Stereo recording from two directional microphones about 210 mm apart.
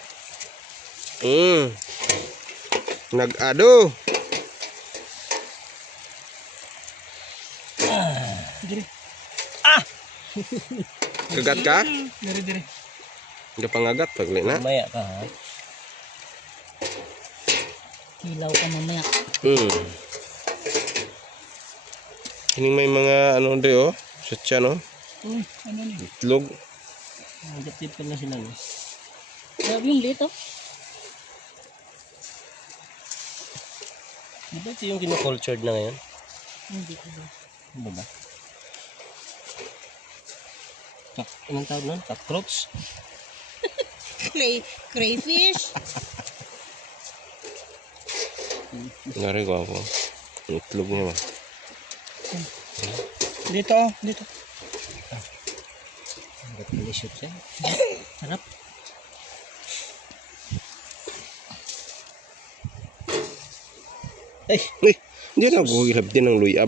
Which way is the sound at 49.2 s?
30° right (ahead or behind).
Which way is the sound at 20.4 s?
45° right (ahead or behind).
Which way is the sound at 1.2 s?
25° right (ahead or behind).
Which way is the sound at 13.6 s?
25° right (ahead or behind).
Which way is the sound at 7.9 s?
20° left (ahead or behind).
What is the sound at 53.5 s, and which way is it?
Speech, 50° right (ahead or behind).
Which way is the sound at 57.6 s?
30° left (ahead or behind).